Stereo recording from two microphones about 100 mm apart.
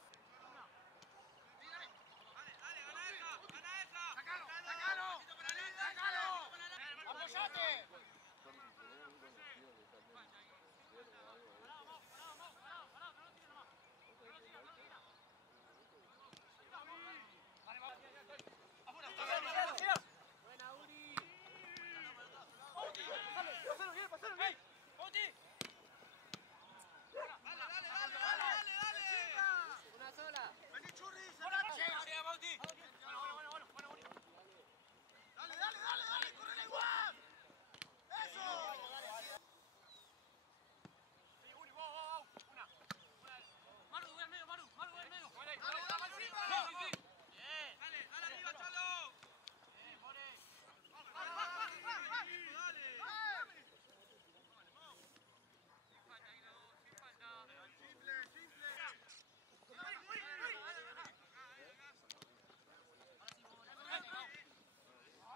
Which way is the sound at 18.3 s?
Centre (ahead or behind).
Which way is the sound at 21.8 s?
45° left (ahead or behind).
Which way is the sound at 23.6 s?
45° left (ahead or behind).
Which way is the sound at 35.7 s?
30° left (ahead or behind).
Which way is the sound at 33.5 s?
5° right (ahead or behind).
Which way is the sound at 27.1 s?
30° left (ahead or behind).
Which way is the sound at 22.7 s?
20° right (ahead or behind).